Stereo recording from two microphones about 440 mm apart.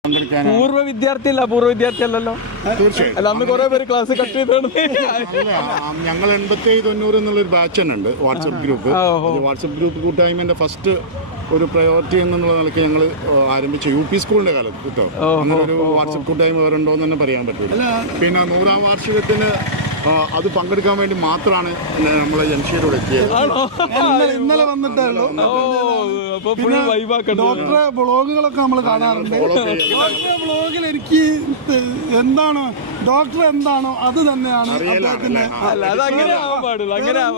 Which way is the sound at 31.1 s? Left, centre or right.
Right.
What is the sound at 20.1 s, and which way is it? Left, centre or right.
Speech, right.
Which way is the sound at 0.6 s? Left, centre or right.
Centre.